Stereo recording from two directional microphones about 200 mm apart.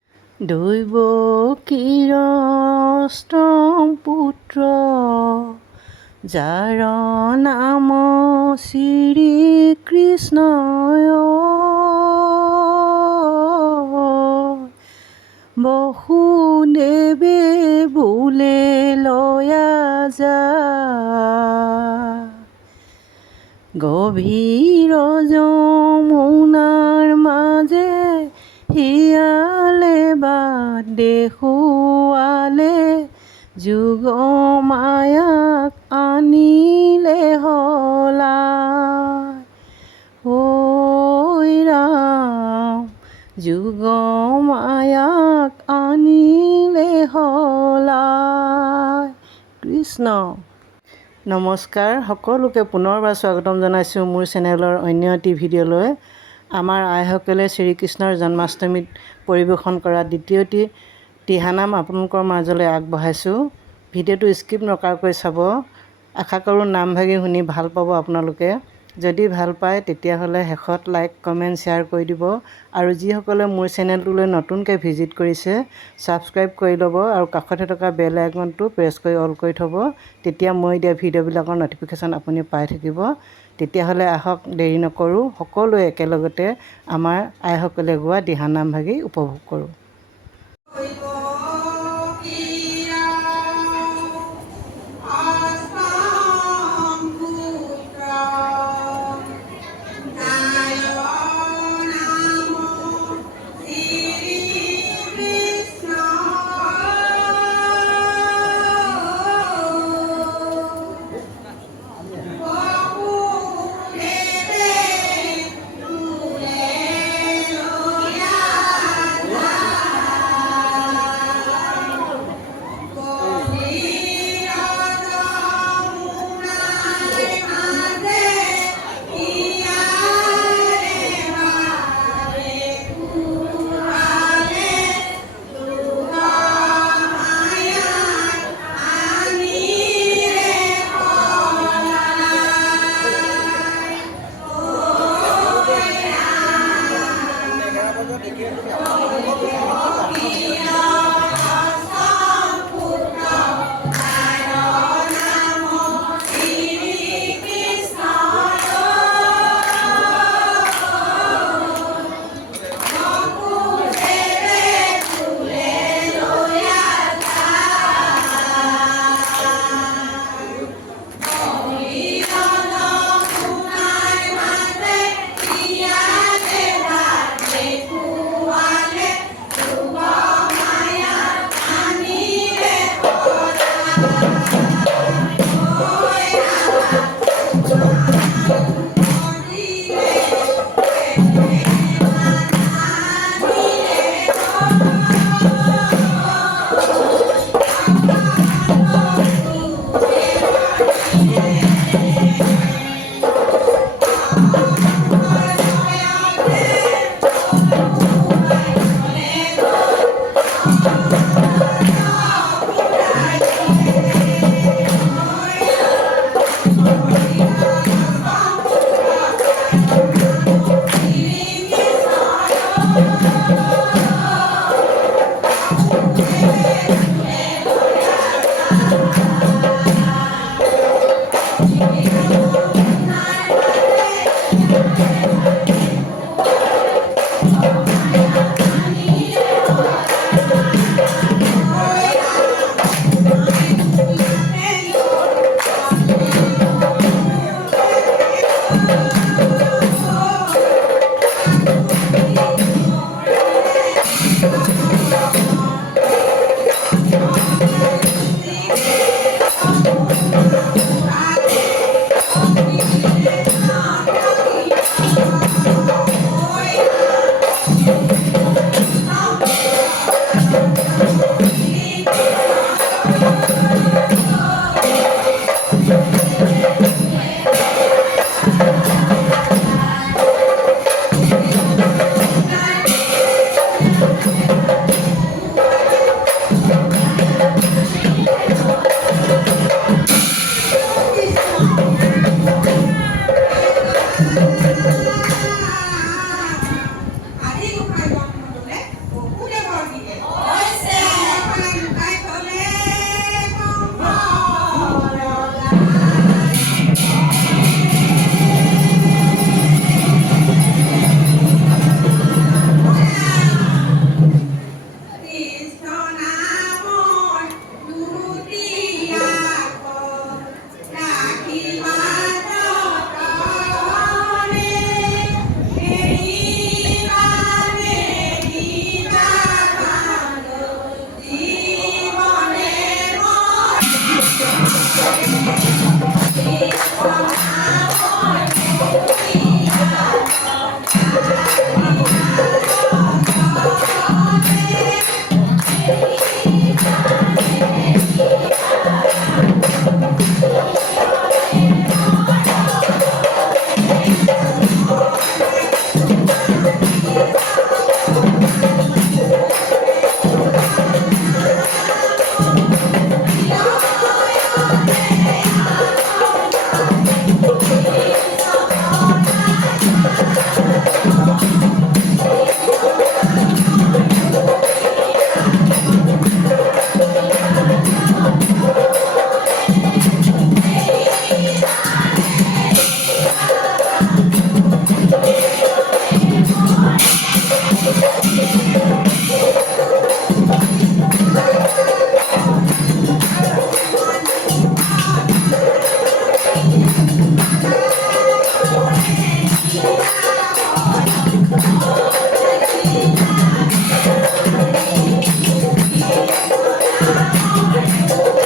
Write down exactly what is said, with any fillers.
দৈৱকীৰ অষ্টম পুত্ৰ যাৰ নাম শ্ৰীকৃষ্ণ বসুদেৱে বোলে লয়া যা গভীৰ যমুনাৰ মাজে শিয়ালে বাট দেখুৱালে যোগ মায়াক আনিলে হলাই ঐ ৰাম যোগ মায়াক আনিলে হলাই কৃষ্ণ। নমস্কাৰ, সকলোকে পুনৰবাৰ স্বাগতম জনাইছোঁ মোৰ চেনেলৰ অন্য এটি ভিডিঅ'লৈ। আমাৰ আইসকলে শ্ৰীকৃষ্ণৰ জন্মাষ্টমীত পৰিৱেশন কৰা দ্বিতীয়টি দিহানাম আপোনালোকৰ মাজলৈ আগবঢ়াইছোঁ। ভিডিঅ'টো স্কিপ নকৰাকৈ চাব। আশা কৰোঁ নামভাগি শুনি ভাল পাব আপোনালোকে। যদি ভাল পায় তেতিয়াহ'লে শেষত লাইক কমেণ্ট শ্বেয়াৰ কৰি দিব আৰু যিসকলে মোৰ চেনেলটোলৈ নতুনকৈ ভিজিট কৰিছে ছাবস্ক্ৰাইব কৰি ল'ব আৰু কাষতে থকা বেল আইকনটো প্ৰেছ কৰি অল কৰি থ'ব। তেতিয়া মই দিয়া ভিডিঅ'বিলাকৰ ন'টিফিকেশ্যন আপুনি পাই থাকিব। তেতিয়াহ'লে আহক দেৰি নকৰোঁ, সকলোৱে একেলগতে আমাৰ আইসকলে গোৱা দিহানাম ভাগি উপভোগ কৰোঁ।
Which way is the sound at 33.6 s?
25° right (ahead or behind).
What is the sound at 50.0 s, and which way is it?
Speech, 10° right (ahead or behind).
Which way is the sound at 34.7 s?
25° right (ahead or behind).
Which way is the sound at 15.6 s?
25° right (ahead or behind).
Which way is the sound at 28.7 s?
30° right (ahead or behind).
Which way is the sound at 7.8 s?
10° right (ahead or behind).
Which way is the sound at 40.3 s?
25° right (ahead or behind).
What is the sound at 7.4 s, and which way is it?
Speech, 30° right (ahead or behind).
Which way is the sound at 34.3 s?
10° right (ahead or behind).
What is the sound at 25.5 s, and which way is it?
Humming, 15° right (ahead or behind).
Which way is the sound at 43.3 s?
20° right (ahead or behind).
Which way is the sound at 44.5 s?
20° right (ahead or behind).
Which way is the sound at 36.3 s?
30° right (ahead or behind).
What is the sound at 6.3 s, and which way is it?
Speech, 25° right (ahead or behind).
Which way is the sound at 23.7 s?
25° right (ahead or behind).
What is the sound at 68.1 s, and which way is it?
Speech, 15° right (ahead or behind).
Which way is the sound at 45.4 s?
25° right (ahead or behind).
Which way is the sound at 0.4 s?
20° right (ahead or behind).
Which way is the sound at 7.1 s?
15° right (ahead or behind).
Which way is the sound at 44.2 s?
10° right (ahead or behind).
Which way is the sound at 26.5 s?
30° right (ahead or behind).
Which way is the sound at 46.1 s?
25° right (ahead or behind).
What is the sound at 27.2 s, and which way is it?
Female singing, 30° right (ahead or behind).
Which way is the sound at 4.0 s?
25° right (ahead or behind).